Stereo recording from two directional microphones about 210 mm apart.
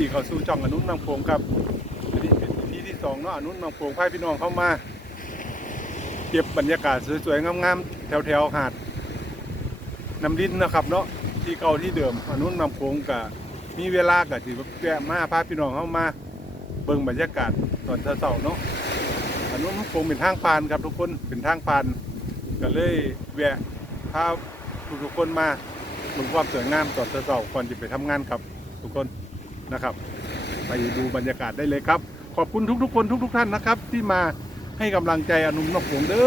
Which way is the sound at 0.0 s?
Centre (ahead or behind).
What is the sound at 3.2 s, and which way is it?
Speech, centre (ahead or behind).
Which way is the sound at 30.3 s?
55° left (ahead or behind).